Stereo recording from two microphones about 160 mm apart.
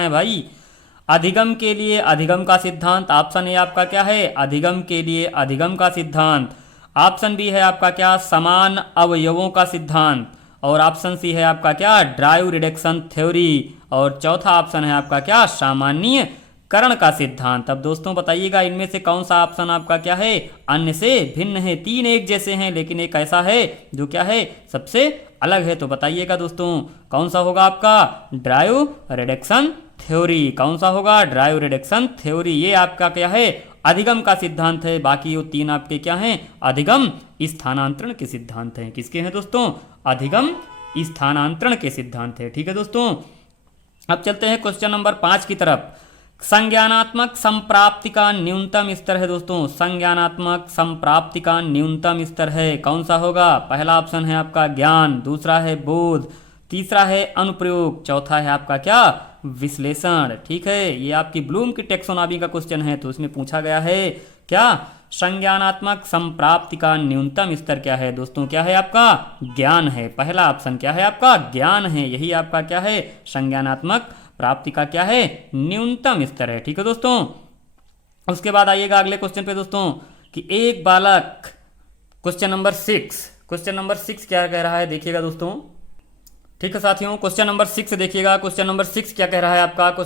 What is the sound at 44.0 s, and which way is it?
Speech, 35° left (ahead or behind).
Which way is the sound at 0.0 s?
30° left (ahead or behind).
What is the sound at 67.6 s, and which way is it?
Speech, 35° left (ahead or behind).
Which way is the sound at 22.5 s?
35° left (ahead or behind).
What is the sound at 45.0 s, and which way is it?
Speech, 35° left (ahead or behind).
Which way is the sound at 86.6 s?
25° left (ahead or behind).